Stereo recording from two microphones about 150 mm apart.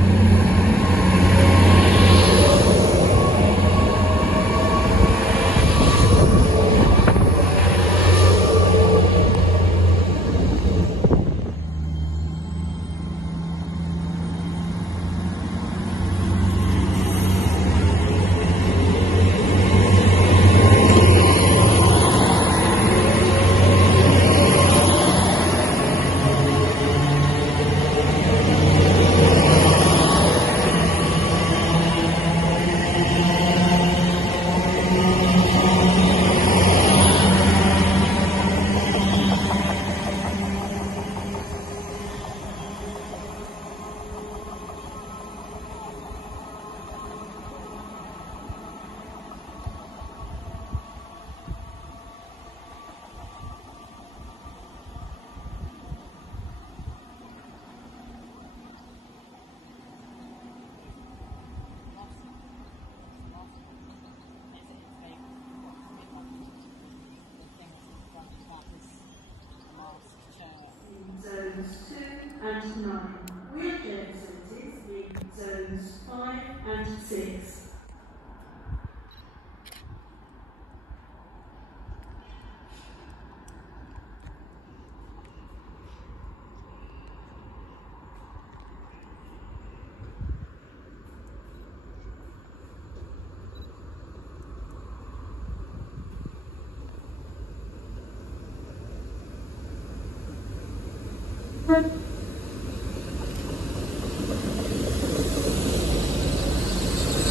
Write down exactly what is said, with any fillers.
And nine, wheelchair facilities in zones five and six.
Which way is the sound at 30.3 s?
20° left (ahead or behind).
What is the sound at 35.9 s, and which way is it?
Vehicle, 45° left (ahead or behind).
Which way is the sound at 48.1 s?
Centre (ahead or behind).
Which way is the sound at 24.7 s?
40° left (ahead or behind).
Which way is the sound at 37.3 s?
20° left (ahead or behind).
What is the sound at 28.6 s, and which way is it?
Vehicle, 45° left (ahead or behind).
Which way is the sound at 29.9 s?
40° left (ahead or behind).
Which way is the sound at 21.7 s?
45° left (ahead or behind).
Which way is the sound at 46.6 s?
40° left (ahead or behind).